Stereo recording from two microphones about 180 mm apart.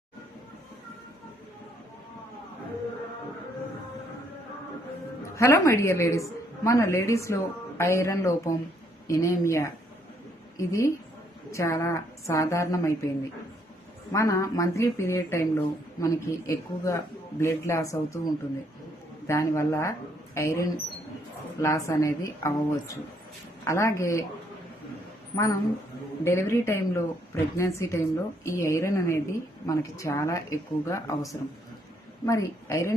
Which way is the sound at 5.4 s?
15° left (ahead or behind).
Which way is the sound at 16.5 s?
15° left (ahead or behind).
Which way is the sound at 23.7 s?
15° left (ahead or behind).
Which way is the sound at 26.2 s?
15° left (ahead or behind).